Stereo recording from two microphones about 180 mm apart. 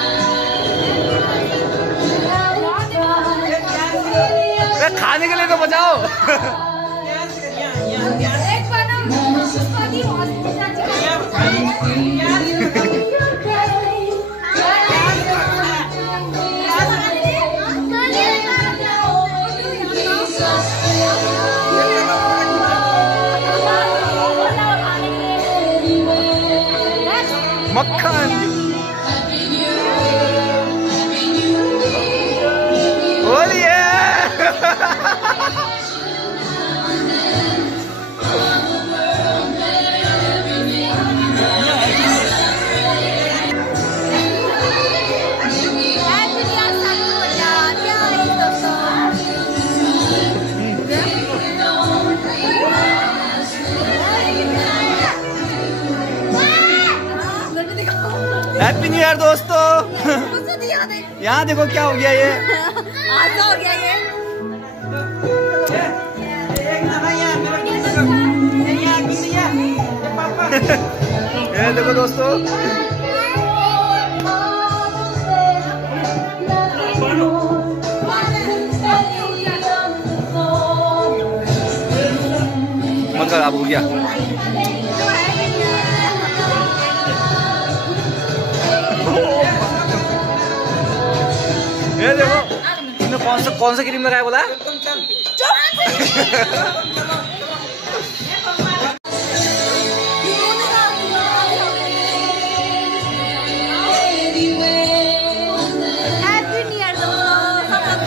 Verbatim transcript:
खाने के लिए तो बचाओ। मक्खन बोलिए। हैप्पी न्यू ईयर दोस्तों। यहाँ देखो क्या हो गया, ये आधा हो गया ये। ये देखो दोस्तों, मगर अब हो गया। ये देखो तुमने कौन सा कौन सा क्रीम लगाया बोला?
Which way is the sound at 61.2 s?
Centre (ahead or behind).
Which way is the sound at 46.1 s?
25° left (ahead or behind).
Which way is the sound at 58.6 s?
5° right (ahead or behind).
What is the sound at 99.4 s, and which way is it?
Music, 90° left.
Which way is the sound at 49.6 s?
65° left (ahead or behind).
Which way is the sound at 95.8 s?
Centre (ahead or behind).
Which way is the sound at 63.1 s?
30° left (ahead or behind).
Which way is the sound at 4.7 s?
10° left (ahead or behind).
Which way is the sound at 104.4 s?
55° left (ahead or behind).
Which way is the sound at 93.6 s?
Centre (ahead or behind).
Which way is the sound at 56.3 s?
20° left (ahead or behind).